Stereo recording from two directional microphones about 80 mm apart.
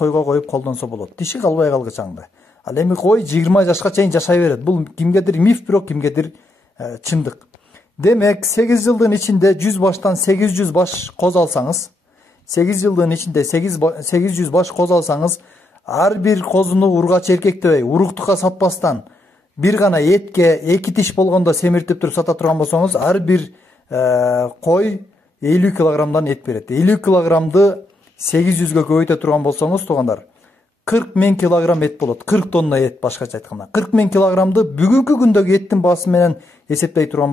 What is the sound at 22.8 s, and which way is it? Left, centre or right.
Speech, centre.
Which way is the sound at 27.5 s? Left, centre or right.
Left.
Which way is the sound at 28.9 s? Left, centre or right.
Left.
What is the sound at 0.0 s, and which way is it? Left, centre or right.
Speech, left.